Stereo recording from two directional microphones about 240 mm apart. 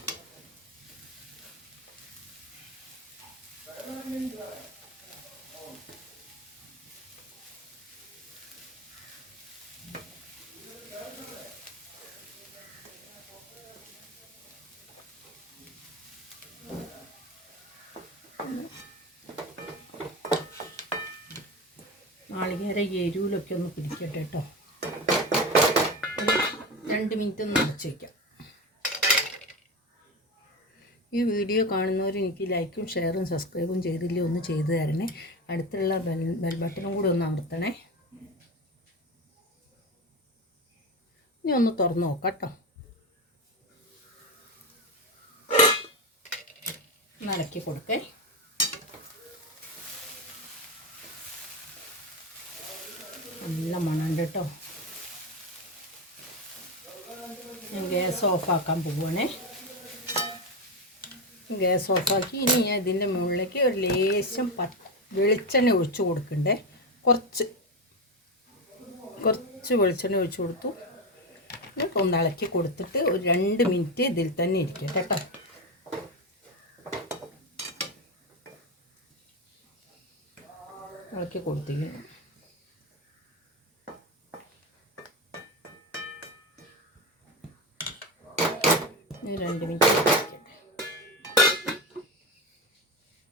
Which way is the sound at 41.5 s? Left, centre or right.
Left.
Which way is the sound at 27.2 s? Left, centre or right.
Left.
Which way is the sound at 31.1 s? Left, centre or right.
Left.